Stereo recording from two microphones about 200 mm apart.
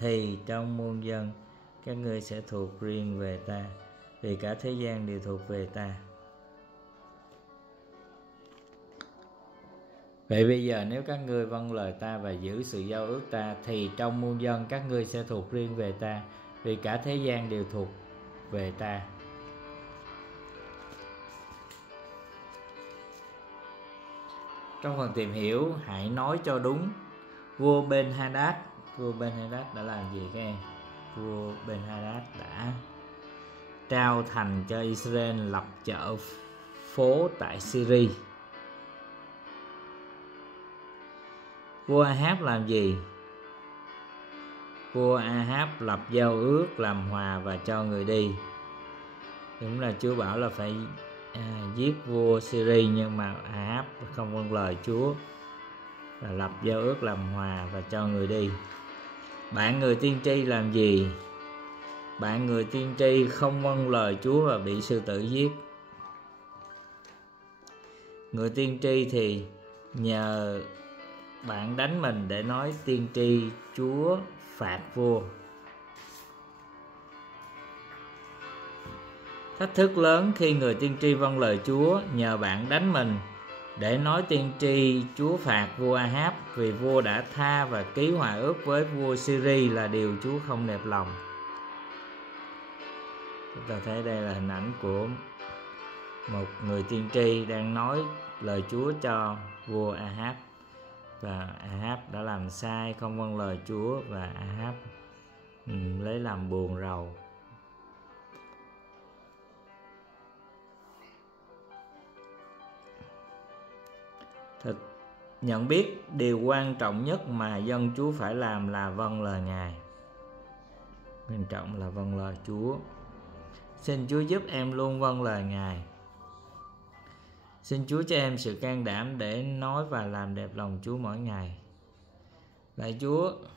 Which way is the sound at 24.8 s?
5° right (ahead or behind).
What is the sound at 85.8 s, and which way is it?
Speech, 15° right (ahead or behind).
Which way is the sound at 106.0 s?
10° right (ahead or behind).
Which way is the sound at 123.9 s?
15° right (ahead or behind).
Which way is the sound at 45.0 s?
15° right (ahead or behind).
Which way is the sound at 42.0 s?
15° right (ahead or behind).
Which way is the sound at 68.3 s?
15° right (ahead or behind).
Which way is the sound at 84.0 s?
15° right (ahead or behind).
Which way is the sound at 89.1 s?
15° right (ahead or behind).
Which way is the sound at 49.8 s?
15° right (ahead or behind).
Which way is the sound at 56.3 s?
15° right (ahead or behind).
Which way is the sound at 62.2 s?
15° right (ahead or behind).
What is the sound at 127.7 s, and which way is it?
Speech, 15° right (ahead or behind).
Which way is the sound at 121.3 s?
10° right (ahead or behind).